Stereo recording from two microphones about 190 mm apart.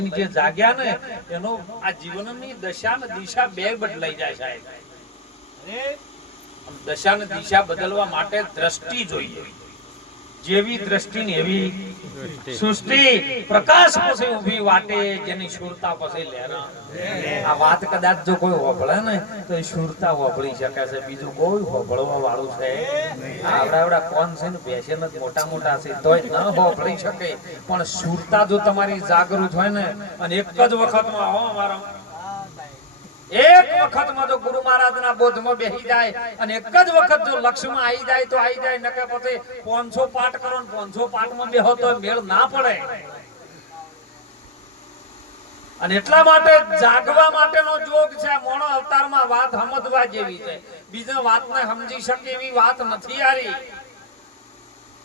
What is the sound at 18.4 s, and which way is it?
A man's voice, 55° left (ahead or behind).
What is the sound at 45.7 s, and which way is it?
A man's voice, 55° left (ahead or behind).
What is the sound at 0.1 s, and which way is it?
A man's voice, 55° left (ahead or behind).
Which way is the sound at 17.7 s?
55° left (ahead or behind).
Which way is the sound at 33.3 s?
55° left (ahead or behind).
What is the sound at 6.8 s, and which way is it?
A man's voice, 55° left (ahead or behind).